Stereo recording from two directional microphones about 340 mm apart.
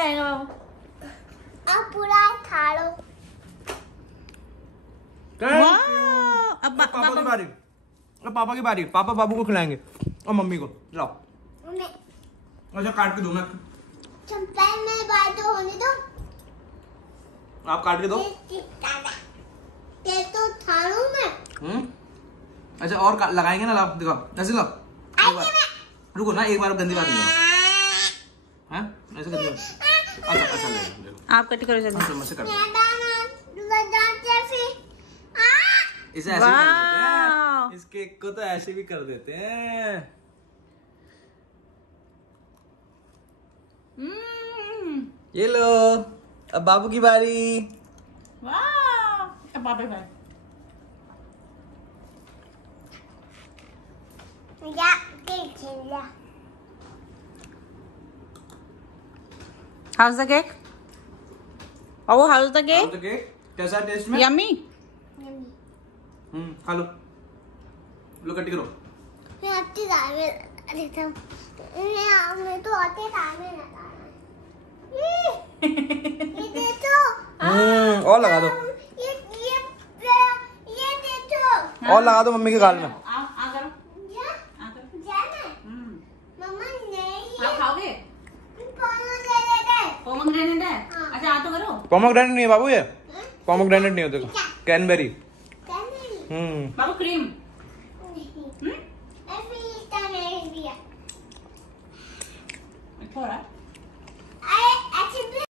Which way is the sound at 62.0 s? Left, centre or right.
Centre.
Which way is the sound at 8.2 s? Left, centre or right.
Centre.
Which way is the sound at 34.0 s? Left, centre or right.
Centre.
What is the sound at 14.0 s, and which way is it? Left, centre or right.
Child singing, centre.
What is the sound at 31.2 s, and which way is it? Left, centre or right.
A woman's voice, left.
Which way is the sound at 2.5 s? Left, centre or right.
Centre.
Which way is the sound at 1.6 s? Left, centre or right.
Centre.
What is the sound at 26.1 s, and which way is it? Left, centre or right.
Speech, centre.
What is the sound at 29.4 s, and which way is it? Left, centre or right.
A child's voice, centre.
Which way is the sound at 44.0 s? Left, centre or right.
Centre.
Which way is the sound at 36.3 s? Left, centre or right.
Left.